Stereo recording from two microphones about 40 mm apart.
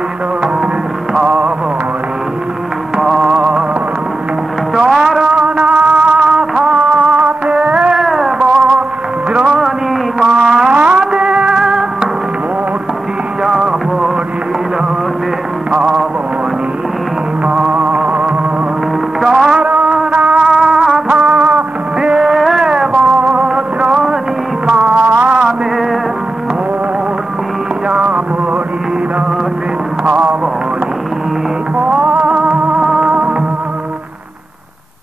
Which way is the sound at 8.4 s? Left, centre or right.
Right.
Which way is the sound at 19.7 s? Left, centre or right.
Right.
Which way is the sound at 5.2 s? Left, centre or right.
Right.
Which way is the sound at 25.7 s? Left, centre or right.
Centre.